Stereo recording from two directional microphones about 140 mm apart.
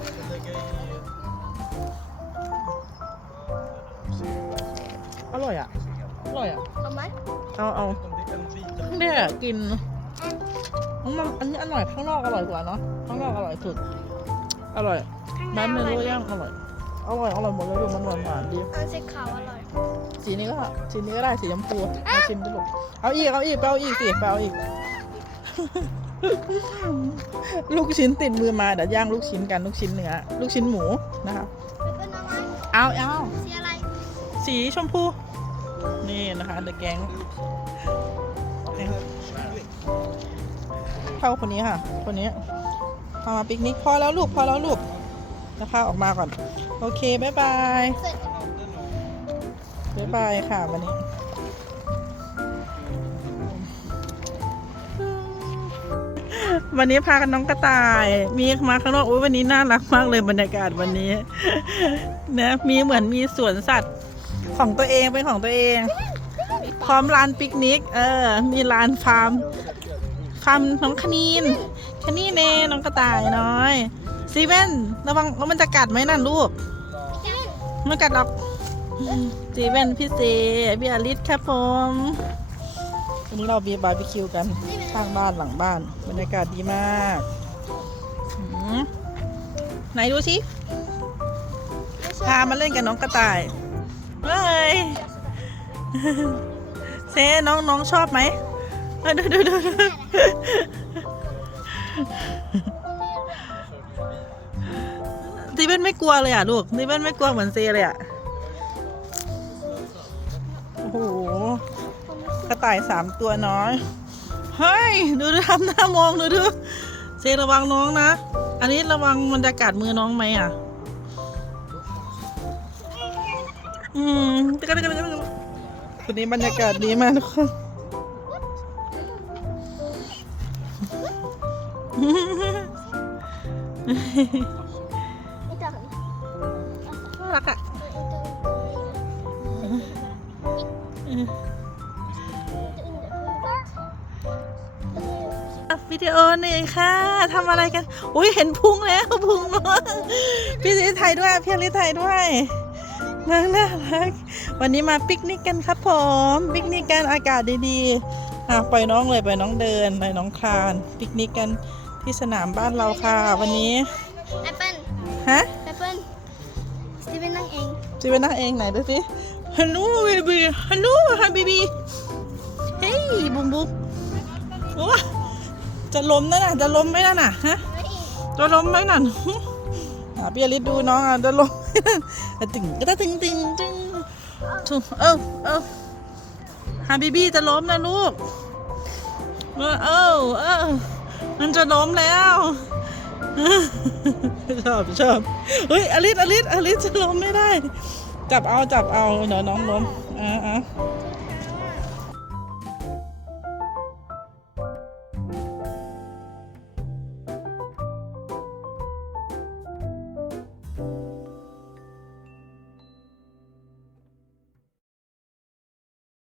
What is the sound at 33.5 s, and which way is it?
Music, 10° right (ahead or behind).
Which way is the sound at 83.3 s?
45° right (ahead or behind).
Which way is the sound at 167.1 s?
15° right (ahead or behind).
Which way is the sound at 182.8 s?
55° right (ahead or behind).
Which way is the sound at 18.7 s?
15° right (ahead or behind).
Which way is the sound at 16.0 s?
35° right (ahead or behind).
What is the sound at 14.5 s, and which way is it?
Music, 30° right (ahead or behind).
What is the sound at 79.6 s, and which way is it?
A woman's voice, 30° right (ahead or behind).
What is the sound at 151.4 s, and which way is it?
Speech, 20° right (ahead or behind).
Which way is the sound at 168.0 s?
30° right (ahead or behind).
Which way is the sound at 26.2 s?
30° right (ahead or behind).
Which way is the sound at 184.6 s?
30° right (ahead or behind).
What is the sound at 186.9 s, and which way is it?
Speech, 25° right (ahead or behind).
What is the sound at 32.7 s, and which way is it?
Speech, 30° right (ahead or behind).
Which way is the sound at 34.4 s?
20° right (ahead or behind).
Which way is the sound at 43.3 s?
45° right (ahead or behind).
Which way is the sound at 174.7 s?
45° right (ahead or behind).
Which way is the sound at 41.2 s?
30° right (ahead or behind).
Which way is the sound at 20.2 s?
25° right (ahead or behind).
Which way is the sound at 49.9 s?
30° right (ahead or behind).